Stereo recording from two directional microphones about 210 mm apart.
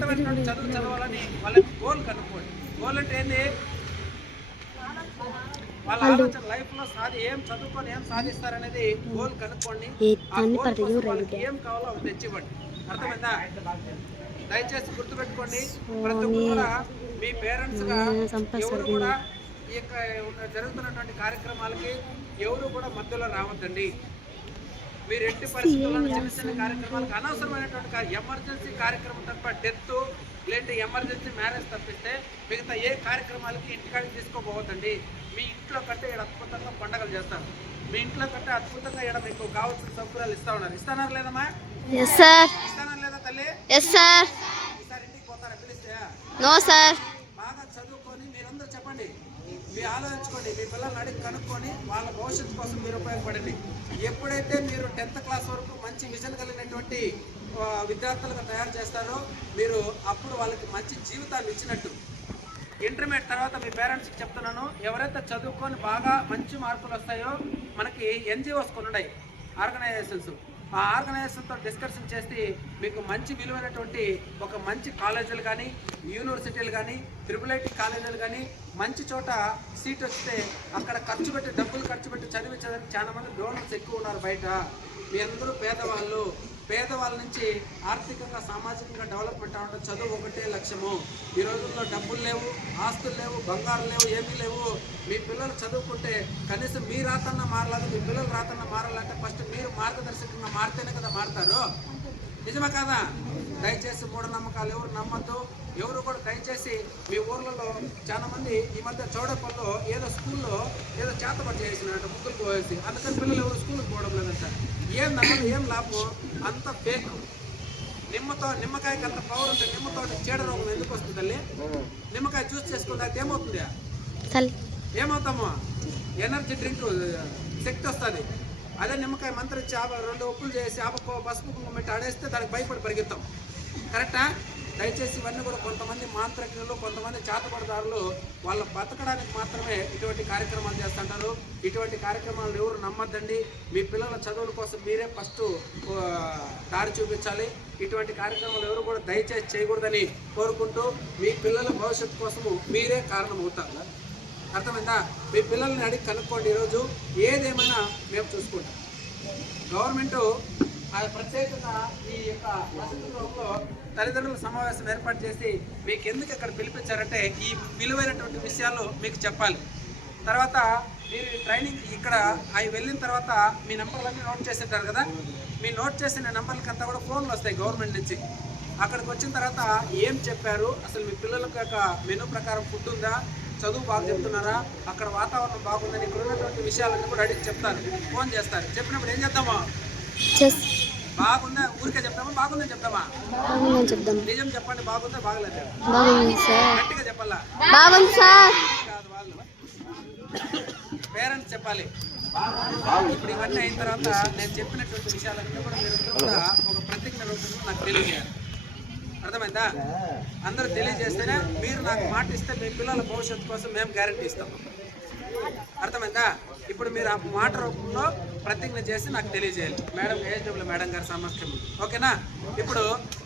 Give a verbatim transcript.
ఇష్టమైనటువంటి చదువు చదవాలని వాళ్ళకి గోల్ కనుక్కోండి. గోల్ అంటే ఏంటి? వాళ్ళ ఆలోచన లైఫ్ లో సాధి ఏం చదువుకొని ఏం సాధిస్తారనేది గోల్ కనుక్కోండి. వాళ్ళకి ఏం కావాలో అవి తెచ్చివ్వండి. అర్థమైందా? దయచేసి గుర్తుపెట్టుకోండి, ప్రతి ఒక్కరు కూడా మీ పేరెంట్స్ గా ఎవరు కూడా ఈ యొక్క జరుగుతున్నటువంటి కార్యక్రమాలకి ఎవరు కూడా మధ్యలో రావద్దండి. మీరు ఎట్టి పరిస్థితుల్లో చిన్న చిన్న కార్యక్రమాలకు అనవసరమైనటువంటి ఎమర్జెన్సీ కార్యక్రమం తప్ప డెత్ లేదంటే ఎమర్జెన్సీ మ్యారేజ్ తప్పిస్తే మిగతా ఏ కార్యక్రమాలకి ఇంటికాడికి తీసుకోపోవద్దండి. మీ ఇంట్లో కంటే ఇక్కడ అద్భుతంగా పండుగలు చేస్తారు. మీ ఇంట్లో కంటే అద్భుతంగా ఇక్కడ మీకు కావాల్సిన సౌకర్యాలు ఇస్తా ఉన్నారు. ఇస్తానారు లేదమ్మా? ఇస్తానారు లేదా తల్లి? ఈసారి ఇంటికి పోతారా పిలిస్తే? బాగా చదువుకొని మీరందరూ చెప్పండి, మీరు ఆలోచించుకోండి, మీ పిల్లల్ని అడిగి కనుక్కొని వాళ్ళ భవిష్యత్తు కోసం మీరు ఉపయోగపడండి. ఎప్పుడైతే మీరు టెన్త్ క్లాస్ వరకు మంచి విజన్ కలిగినటువంటి విద్యార్థులుగా తయారు చేస్తారో మీరు అప్పుడు వాళ్ళకి మంచి జీవితాన్ని ఇచ్చినట్టు. ఇంటర్మీడియట్ తర్వాత మీ పేరెంట్స్కి చెప్తున్నాను, ఎవరైతే చదువుకొని బాగా మంచి మార్కులు వస్తాయో మనకి ఎన్జిఓస్ కొన్ని ఉన్నాయి, ఆర్గనైజేషన్స్. ఆ ఆర్గనైజేషన్తో డిస్కషన్ చేసి మీకు మంచి విలువైనటువంటి ఒక మంచి కాలేజీలు కానీ యూనివర్సిటీలు కానీ ట్రిపుల్ ఐటీ కాలేజీలు కానీ మంచి చోట సీట్ వస్తే అక్కడ ఖర్చు పెట్టి డబ్బులు ఖర్చు పెట్టి చదివించడానికి చాలా మంది డోనర్స్ ఎక్కువ ఉన్నారు బయట. మీ అందరూ పేదవాళ్ళు. పేదవాళ్ళ నుంచి ఆర్థికంగా సామాజికంగా డెవలప్మెంట్ అవ్వడం చదువు ఒకటే లక్ష్యము. ఈ రోజుల్లో డబ్బులు లేవు, ఆస్తులు లేవు, బంగారం లేవు, ఏమీ లేవు. మీ పిల్లలు చదువుకుంటే కనీసం మీ రాతన్న మారలేదు, మీ పిల్లలు రాతన్న మారాలంటే ఫస్ట్ మీరు మార్గదర్శకంగా మారితేనే కదా మారుతారు. నిజమే కాదా? దయచేసి మూఢనమ్మకాలు ఎవరు నమ్మద్దు. ఎవరు కూడా దయచేసి మీ ఊర్లలో చాలా మంది ఈ మధ్య చౌడపల్లిలో ఏదో స్కూల్లో ఏదో చేతపడి చేసినట్టు ముగ్గులు పోయేసి అందుకని పిల్లలు ఎవరు స్కూల్కి పోవడం లేదంట. ఏం నమ్మదు, ఏం లాభం? అంత ఫేక్. నిమ్మతో నిమ్మకాయకి అంత పవర్ ఉంటే నిమ్మతో చీడ రోగం ఎందుకు వస్తుంది తల్లి? నిమ్మకాయ జ్యూస్ చేసుకుంటే అది ఏమవుతుంది? ఏమవుతాము? ఎనర్జీ డ్రింక్ శక్తి వస్తుంది. అదే నిమ్మకాయ మంత్రించి ఆప రెండు ఉప్పులు చేసి ఆపకో పసుపు కుంకుమ పెట్టి ఆడేస్తే దానికి భయపడి పరిగెత్తాం. కరెక్టా? దయచేసి ఇవన్నీ కూడా కొంతమంది మాంత్రికులు, కొంతమంది చేతపడదారులు వాళ్ళ బతకడానికి మాత్రమే ఇటువంటి కార్యక్రమాలు చేస్తుంటారు. ఇటువంటి కార్యక్రమాలను ఎవరు నమ్మద్దండి. మీ పిల్లల చదువుల కోసం మీరే ఫస్ట్ దారి చూపించాలి. ఇటువంటి కార్యక్రమాలు ఎవరు కూడా దయచేసి చేయకూడదని కోరుకుంటూ మీ పిల్లల భవిష్యత్తు కోసము మీరే కారణం అవుతారు. అర్థమైందా? మీ పిల్లల్ని అడిగి కనుక్కోండి. ఈరోజు ఏదేమైనా మేము చూసుకుంటాం. గవర్నమెంట్ అది ప్రత్యేకంగా ఈ యొక్క వసతిలో తల్లిదండ్రుల సమావేశం ఏర్పాటు చేసి మీకు ఎందుకు ఇక్కడ పిలిపించారంటే ఈ విలువైనటువంటి విషయాలు మీకు చెప్పాలి. తర్వాత మీరు ట్రైనింగ్ ఇక్కడ అవి వెళ్ళిన తర్వాత మీ నెంబర్లన్నీ నోట్ చేసింటారు కదా, మీ నోట్ చేసిన నెంబర్లకంతా కూడా ఫోన్లు వస్తాయి గవర్నమెంట్ నుంచి. అక్కడికి వచ్చిన తర్వాత ఏం చెప్పారు, అసలు మీ పిల్లలకు యొక్క మెనూ ప్రకారం ఫుడ్ ఉందా, చదువు బాగా చెప్తున్నారా, అక్కడ వాతావరణం బాగుందని ఇక్కడ ఉన్నటువంటి విషయాలన్నీ కూడా అడిగి చెప్తారు, ఫోన్ చేస్తారు. చెప్పినప్పుడు ఏం చేద్దామా? బాగుందా ఊరికే చెప్తామా, బాగుందని చెప్తామా? నిజం చెప్పండి. బాగుందా బాగలేదు? గట్టిగా చెప్పాలా? కాదు, వాళ్ళు పేరెంట్స్ చెప్పాలి. ఇప్పుడు ఇవన్నీ అయిన తర్వాత నేను చెప్పినటువంటి విషయాలన్నీ కూడా మీరు కూడా ఒక ప్రతిజ్ఞ రూపంలో నాకు తెలియజేయాలి. అర్థమైందా? అందరూ తెలియజేస్తేనే మీరు నాకు మాట ఇస్తే మీ పిల్లల భవిష్యత్తు కోసం మేము గ్యారంటీ ఇస్తాం. అర్థమైందా? ఇప్పుడు మీరు ఆ మాట రూపంలో ప్రతిజ్ఞ చేసి నాకు తెలియజేయాలి మేడం, ఏఎస్డబ్ల్యూ మేడం గారి సమక్షంలో. ఓకేనా? ఇప్పుడు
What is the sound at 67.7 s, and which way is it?
A man's voice, 10° left (ahead or behind).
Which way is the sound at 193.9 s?
10° left (ahead or behind).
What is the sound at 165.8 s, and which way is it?
A man's voice, 10° left (ahead or behind).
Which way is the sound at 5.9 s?
5° left (ahead or behind).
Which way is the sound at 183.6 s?
5° left (ahead or behind).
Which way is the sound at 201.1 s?
10° left (ahead or behind).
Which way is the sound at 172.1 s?
10° left (ahead or behind).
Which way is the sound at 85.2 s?
25° left (ahead or behind).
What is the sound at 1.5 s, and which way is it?
Speech, 5° left (ahead or behind).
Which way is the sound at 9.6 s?
Centre (ahead or behind).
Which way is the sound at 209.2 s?
10° left (ahead or behind).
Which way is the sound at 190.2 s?
50° left (ahead or behind).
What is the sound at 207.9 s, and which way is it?
A man's voice, 35° left (ahead or behind).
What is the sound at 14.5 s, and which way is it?
Speech, 5° left (ahead or behind).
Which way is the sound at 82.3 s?
5° left (ahead or behind).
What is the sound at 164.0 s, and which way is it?
A man's voice, centre (ahead or behind).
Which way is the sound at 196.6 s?
10° left (ahead or behind).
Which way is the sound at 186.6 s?
5° left (ahead or behind).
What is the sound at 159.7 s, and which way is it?
A man's voice, 10° left (ahead or behind).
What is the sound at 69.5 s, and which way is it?
A man's voice, 10° left (ahead or behind).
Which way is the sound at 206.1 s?
10° left (ahead or behind).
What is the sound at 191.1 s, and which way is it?
Speech, 10° left (ahead or behind).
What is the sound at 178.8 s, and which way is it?
Speech, 10° left (ahead or behind).